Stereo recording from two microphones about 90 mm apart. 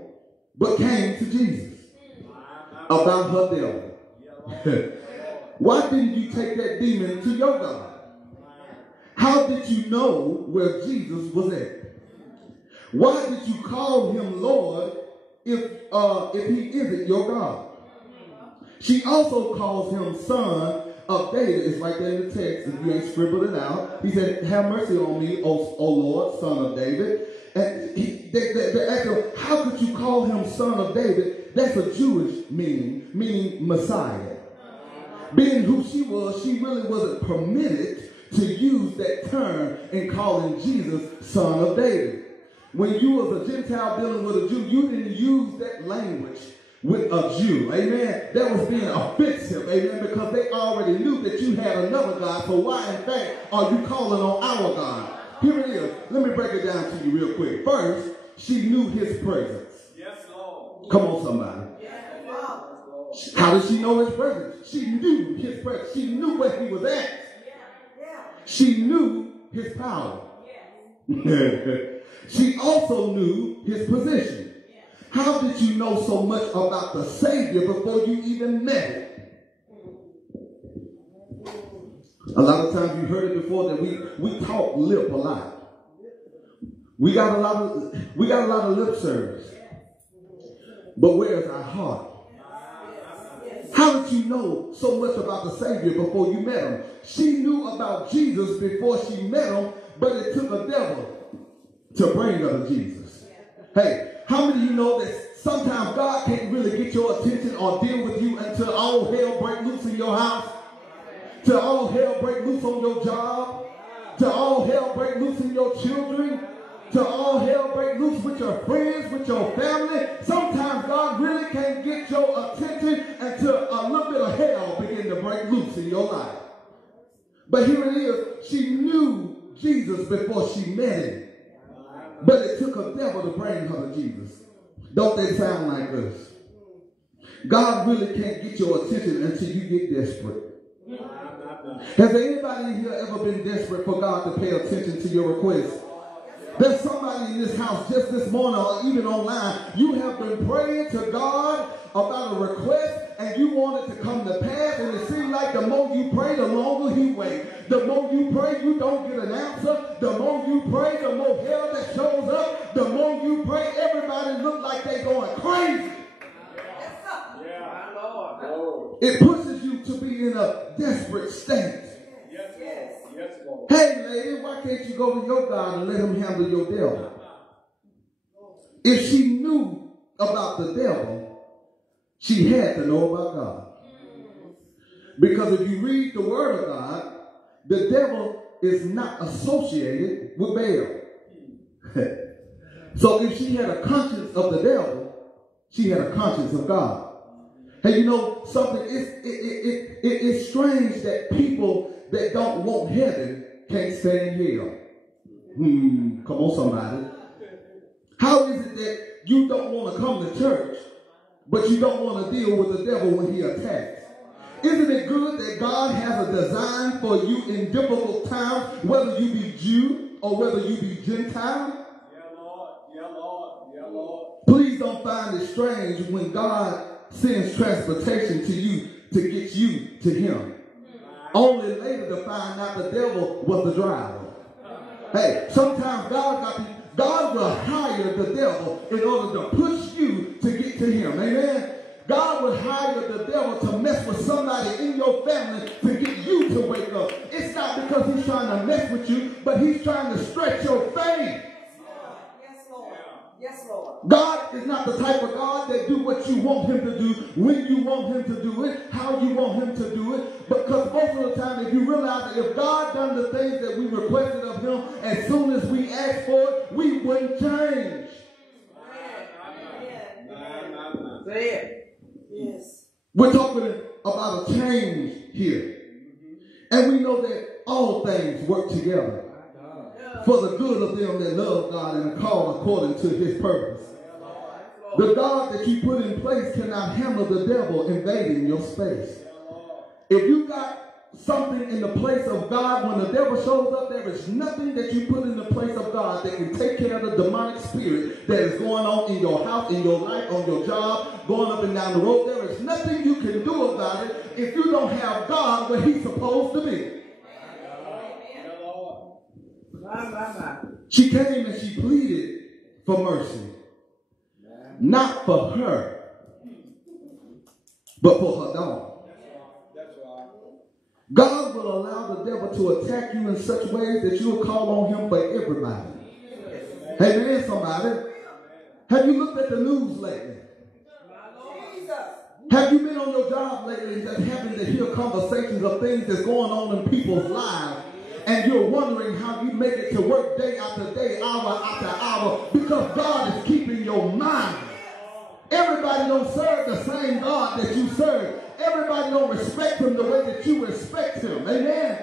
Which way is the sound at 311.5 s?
Centre (ahead or behind).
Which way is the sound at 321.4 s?
Centre (ahead or behind).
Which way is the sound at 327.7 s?
Centre (ahead or behind).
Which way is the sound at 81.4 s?
Centre (ahead or behind).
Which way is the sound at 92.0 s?
Centre (ahead or behind).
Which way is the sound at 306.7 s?
Centre (ahead or behind).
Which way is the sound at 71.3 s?
Centre (ahead or behind).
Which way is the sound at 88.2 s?
25° left (ahead or behind).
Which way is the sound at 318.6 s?
Centre (ahead or behind).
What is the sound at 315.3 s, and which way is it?
Speech, 15° left (ahead or behind).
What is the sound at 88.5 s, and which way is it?
A man's voice, centre (ahead or behind).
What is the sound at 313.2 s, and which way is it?
A man's voice, centre (ahead or behind).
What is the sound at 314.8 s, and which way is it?
A man's voice, 35° left (ahead or behind).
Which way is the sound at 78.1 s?
Centre (ahead or behind).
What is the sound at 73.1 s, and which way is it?
A man's voice, centre (ahead or behind).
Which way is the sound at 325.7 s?
Centre (ahead or behind).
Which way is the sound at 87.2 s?
Centre (ahead or behind).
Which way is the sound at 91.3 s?
Centre (ahead or behind).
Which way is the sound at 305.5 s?
Centre (ahead or behind).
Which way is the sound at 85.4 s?
Centre (ahead or behind).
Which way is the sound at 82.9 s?
Centre (ahead or behind).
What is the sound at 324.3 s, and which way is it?
A man's voice, centre (ahead or behind).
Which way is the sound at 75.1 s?
Centre (ahead or behind).